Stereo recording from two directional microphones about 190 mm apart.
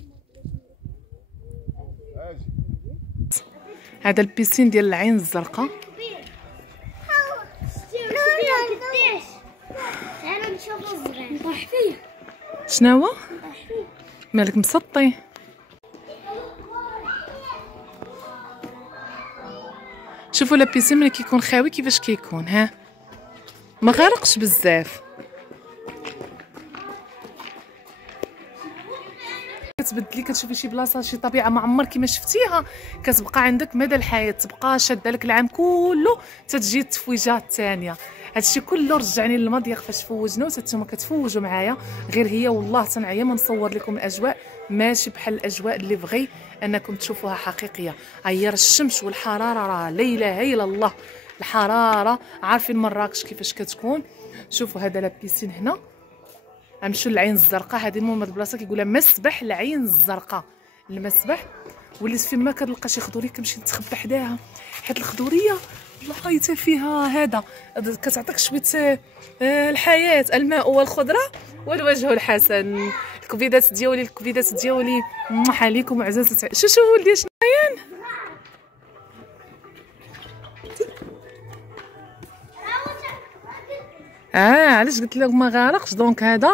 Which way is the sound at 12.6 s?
15° right (ahead or behind).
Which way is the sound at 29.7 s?
15° left (ahead or behind).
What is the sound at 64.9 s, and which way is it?
Speech, 10° left (ahead or behind).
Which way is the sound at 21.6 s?
5° right (ahead or behind).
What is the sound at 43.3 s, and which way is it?
Speech, 15° left (ahead or behind).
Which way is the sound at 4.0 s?
Centre (ahead or behind).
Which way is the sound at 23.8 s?
10° right (ahead or behind).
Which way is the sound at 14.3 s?
20° right (ahead or behind).